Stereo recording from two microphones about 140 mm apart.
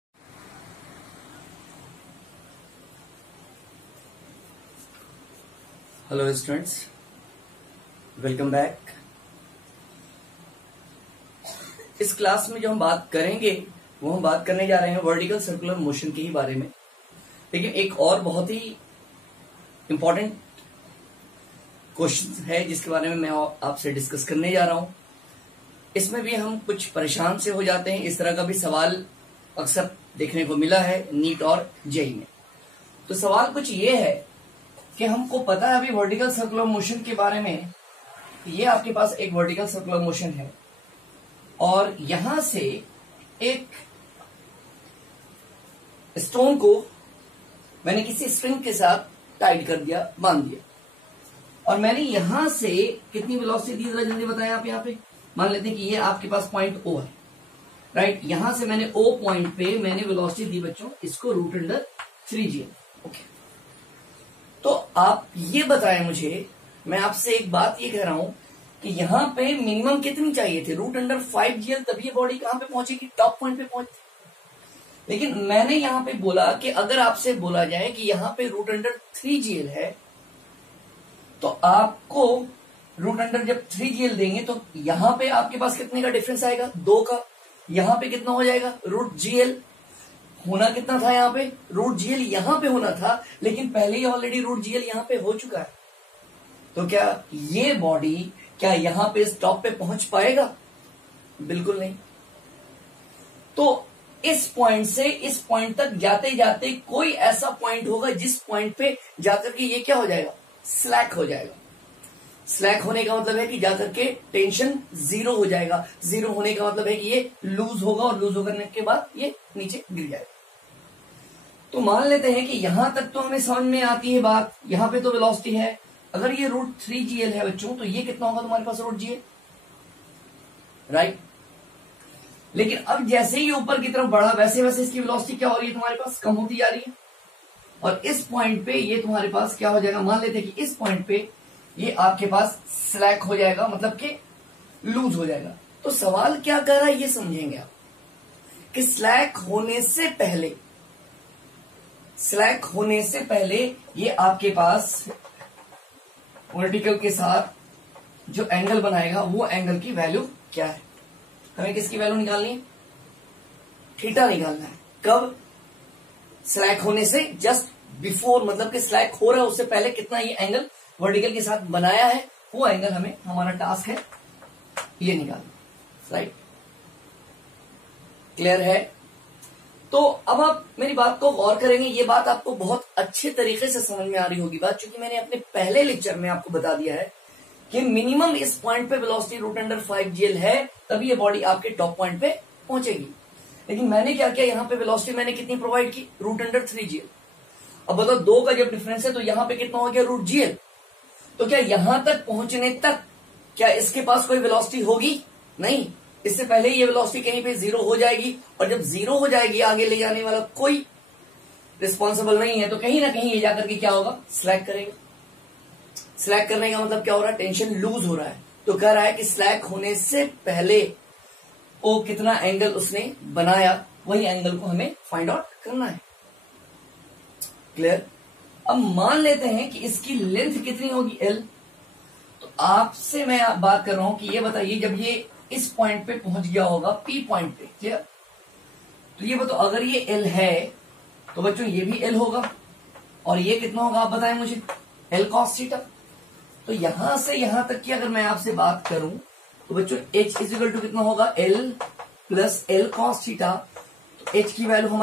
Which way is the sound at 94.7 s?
15° left (ahead or behind).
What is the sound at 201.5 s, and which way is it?
A man's voice, centre (ahead or behind).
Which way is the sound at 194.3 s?
10° left (ahead or behind).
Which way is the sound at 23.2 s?
5° left (ahead or behind).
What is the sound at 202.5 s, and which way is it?
Speech, 15° left (ahead or behind).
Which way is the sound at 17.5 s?
15° left (ahead or behind).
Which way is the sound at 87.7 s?
5° left (ahead or behind).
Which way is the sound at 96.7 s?
15° left (ahead or behind).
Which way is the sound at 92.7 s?
15° left (ahead or behind).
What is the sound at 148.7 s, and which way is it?
Speech, 15° left (ahead or behind).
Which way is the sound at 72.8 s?
20° left (ahead or behind).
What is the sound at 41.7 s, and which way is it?
A woman's voice, 10° left (ahead or behind).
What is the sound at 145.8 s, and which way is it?
Speech, 10° left (ahead or behind).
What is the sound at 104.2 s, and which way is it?
A woman's voice, centre (ahead or behind).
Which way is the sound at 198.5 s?
Centre (ahead or behind).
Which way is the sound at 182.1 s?
20° left (ahead or behind).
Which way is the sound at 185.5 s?
15° left (ahead or behind).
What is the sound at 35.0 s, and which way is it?
A woman's voice, 15° left (ahead or behind).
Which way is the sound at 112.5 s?
15° left (ahead or behind).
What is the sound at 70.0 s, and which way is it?
A woman's voice, 10° left (ahead or behind).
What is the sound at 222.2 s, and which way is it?
Speech, 15° left (ahead or behind).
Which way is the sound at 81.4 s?
10° left (ahead or behind).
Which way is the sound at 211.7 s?
15° left (ahead or behind).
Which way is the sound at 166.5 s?
15° left (ahead or behind).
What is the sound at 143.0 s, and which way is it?
Speech, 10° left (ahead or behind).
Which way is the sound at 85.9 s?
15° left (ahead or behind).